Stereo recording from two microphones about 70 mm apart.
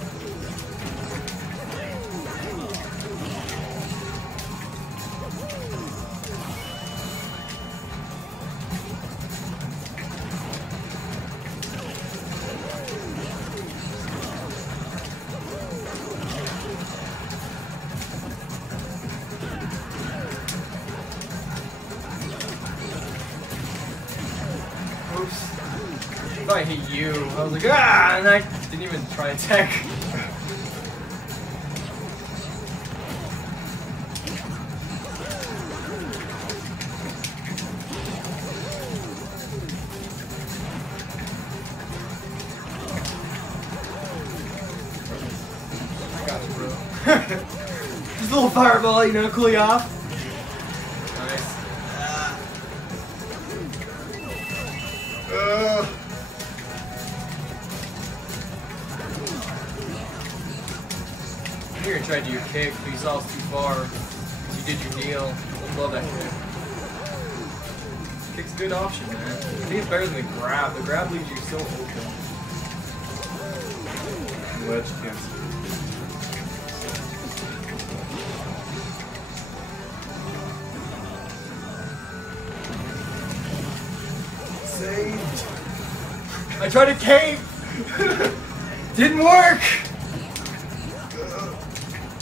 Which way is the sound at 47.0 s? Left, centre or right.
Centre.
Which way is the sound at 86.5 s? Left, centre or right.
Centre.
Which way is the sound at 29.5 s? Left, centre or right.
Centre.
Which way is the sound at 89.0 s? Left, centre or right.
Centre.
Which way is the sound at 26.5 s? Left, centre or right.
Centre.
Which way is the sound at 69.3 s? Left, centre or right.
Centre.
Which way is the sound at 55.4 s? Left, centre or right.
Left.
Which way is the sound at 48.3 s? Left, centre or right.
Centre.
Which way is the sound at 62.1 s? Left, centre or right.
Centre.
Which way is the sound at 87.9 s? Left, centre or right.
Left.